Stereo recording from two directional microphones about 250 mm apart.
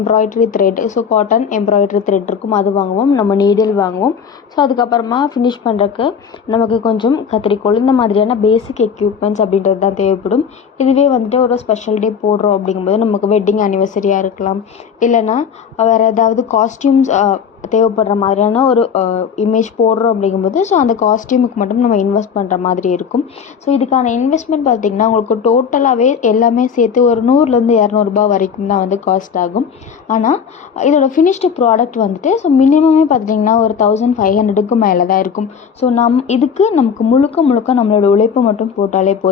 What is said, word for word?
Embroidery thread, so cotton embroidery thread இருக்கும், அது வாங்குவோம். நம்ம நீடில் வாங்குவோம். ஸோ அதுக்கப்புறமா ஃபினிஷ் பண்ணுறதுக்கு நமக்கு கொஞ்சம் கத்திரிக்கோல், இந்த மாதிரியான பேசிக் எக்யூப்மெண்ட்ஸ் அப்படின்றது தான் தேவைப்படும். இதுவே வந்துட்டு ஒரு ஸ்பெஷல் டே போடுறோம் அப்படிங்கும்போது நமக்கு வெட்டிங் அனிவர்சரியாக இருக்கலாம், இல்லைனா வேறு ஏதாவது காஸ்டியூம்ஸ் தேவைப்படுற மாதிரியான ஒரு இமேஜ் போடுறோம் அப்படிங்கும்போது ஸோ அந்த காஸ்டியூமுக்கு மட்டும் நம்ம இன்வெஸ்ட் பண்ணுற மாதிரி இருக்கும். ஸோ இதுக்கான இன்வெஸ்ட்மெண்ட் பார்த்திங்கன்னா உங்களுக்கு டோட்டலாகவே எல்லாமே சேர்த்து ஒரு நூறுலேருந்து இரநூறுபா வரைக்கும் தான் வந்து காஸ்ட் ஆகும். ஆனால் இதோட ஃபினிஷ்டு ப்ராடக்ட் வந்துட்டு ஸோ மினிமமே பார்த்திங்கன்னா ஒரு தௌசண்ட் ஃபைவ் ஹண்ட்ரடுக்கு மேலே தான் இருக்கும். ஸோ நம் இதுக்கு நமக்கு முழுக்க முழுக்க நம்மளோட உழைப்பு மட்டும் போட்டாலே போதும்.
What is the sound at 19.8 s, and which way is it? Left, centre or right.
A woman's voice, left.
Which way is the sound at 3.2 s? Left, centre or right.
Centre.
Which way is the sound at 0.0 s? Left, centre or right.
Left.